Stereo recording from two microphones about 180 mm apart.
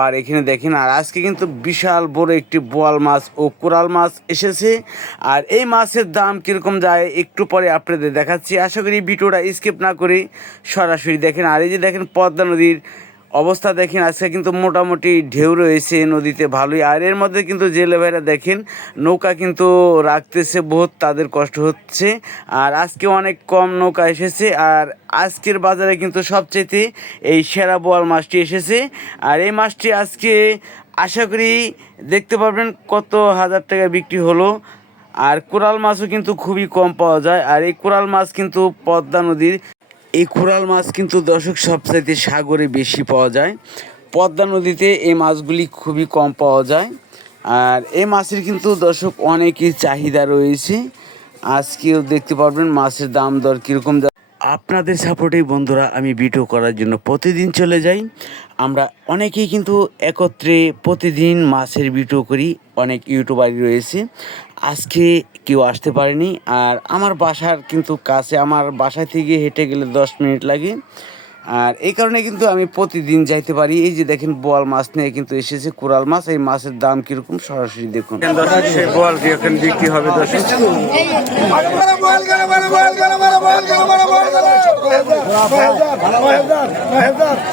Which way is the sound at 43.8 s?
35° right (ahead or behind).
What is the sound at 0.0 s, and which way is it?
Speech, 15° right (ahead or behind).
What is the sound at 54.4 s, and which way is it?
Speech, 55° right (ahead or behind).